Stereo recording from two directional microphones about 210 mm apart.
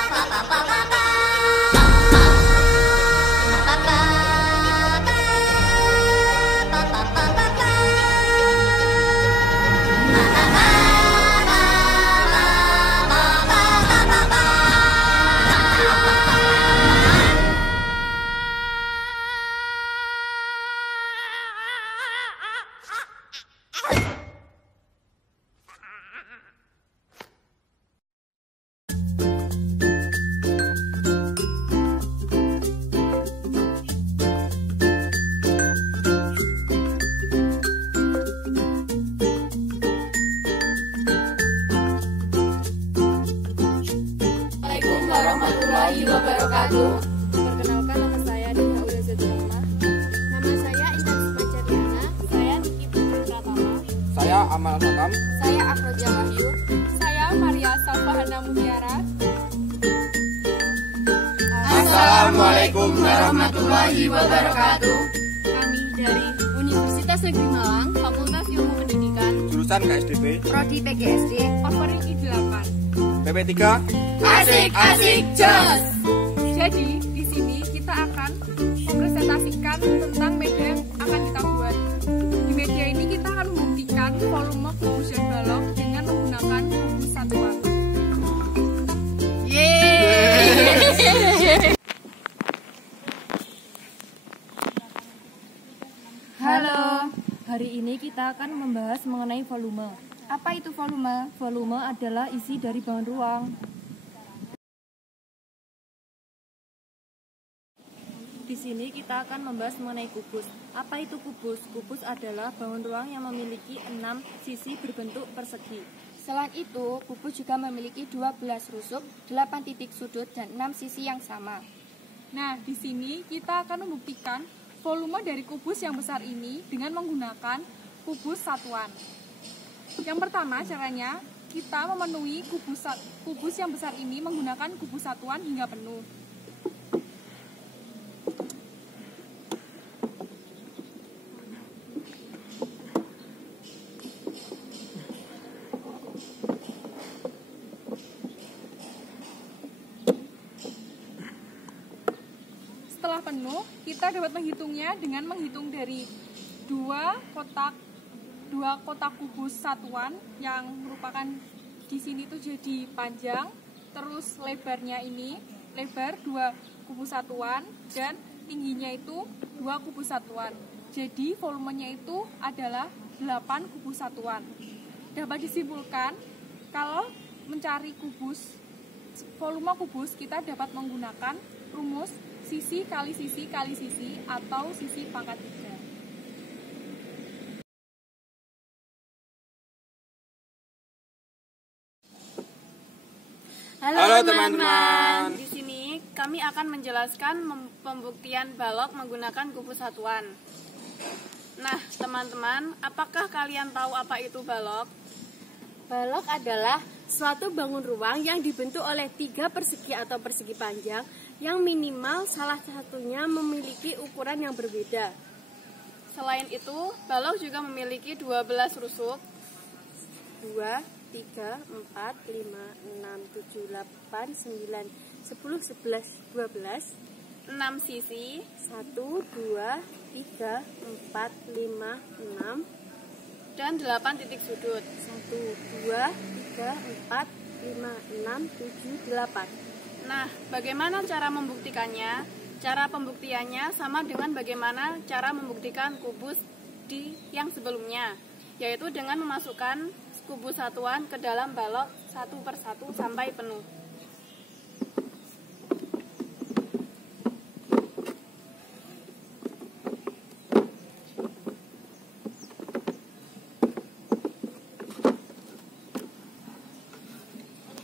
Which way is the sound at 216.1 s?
5° right (ahead or behind).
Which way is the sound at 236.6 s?
10° left (ahead or behind).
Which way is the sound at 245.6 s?
5° right (ahead or behind).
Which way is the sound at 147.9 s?
20° right (ahead or behind).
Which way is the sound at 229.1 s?
10° left (ahead or behind).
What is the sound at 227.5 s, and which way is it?
A woman's voice, 5° right (ahead or behind).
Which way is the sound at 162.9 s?
15° right (ahead or behind).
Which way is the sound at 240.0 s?
5° right (ahead or behind).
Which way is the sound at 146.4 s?
15° right (ahead or behind).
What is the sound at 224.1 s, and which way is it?
A woman's voice, 10° left (ahead or behind).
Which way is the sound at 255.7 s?
Centre (ahead or behind).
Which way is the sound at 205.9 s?
10° left (ahead or behind).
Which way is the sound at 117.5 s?
20° right (ahead or behind).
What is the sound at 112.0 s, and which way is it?
Speech, 30° right (ahead or behind).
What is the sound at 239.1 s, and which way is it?
A woman's voice, 10° left (ahead or behind).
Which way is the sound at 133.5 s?
15° right (ahead or behind).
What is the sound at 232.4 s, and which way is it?
A woman's voice, 10° left (ahead or behind).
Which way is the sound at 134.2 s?
15° right (ahead or behind).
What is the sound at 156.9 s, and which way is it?
A woman's voice, 20° right (ahead or behind).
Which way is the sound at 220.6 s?
10° left (ahead or behind).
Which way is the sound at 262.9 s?
Centre (ahead or behind).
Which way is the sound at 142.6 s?
10° right (ahead or behind).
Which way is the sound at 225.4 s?
10° left (ahead or behind).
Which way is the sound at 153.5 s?
10° right (ahead or behind).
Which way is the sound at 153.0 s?
10° right (ahead or behind).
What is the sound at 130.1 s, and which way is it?
A woman's voice, 15° right (ahead or behind).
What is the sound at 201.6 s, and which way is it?
A woman's voice, 5° right (ahead or behind).